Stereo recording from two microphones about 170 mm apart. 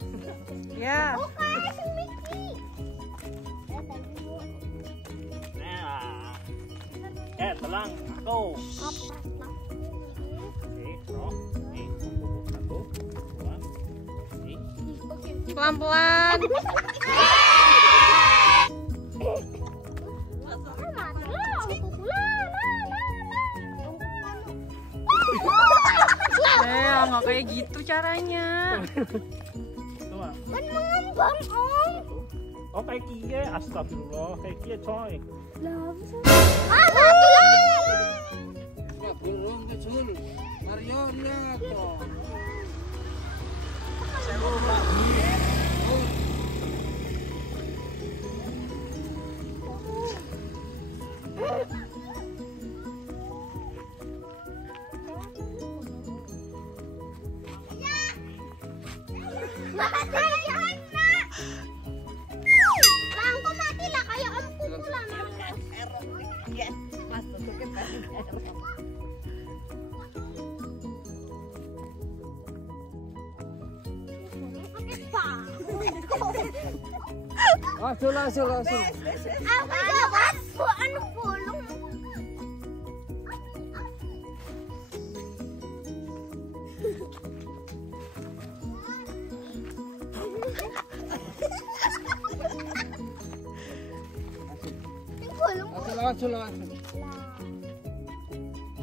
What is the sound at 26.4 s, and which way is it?
Fowl, 30° left (ahead or behind).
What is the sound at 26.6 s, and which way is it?
A woman's voice, 10° left (ahead or behind).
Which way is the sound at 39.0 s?
65° left (ahead or behind).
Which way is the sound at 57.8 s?
60° left (ahead or behind).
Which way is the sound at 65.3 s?
45° left (ahead or behind).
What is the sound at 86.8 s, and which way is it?
Music, centre (ahead or behind).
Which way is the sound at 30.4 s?
50° left (ahead or behind).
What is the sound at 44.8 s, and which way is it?
Speech, 30° left (ahead or behind).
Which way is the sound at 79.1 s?
75° left (ahead or behind).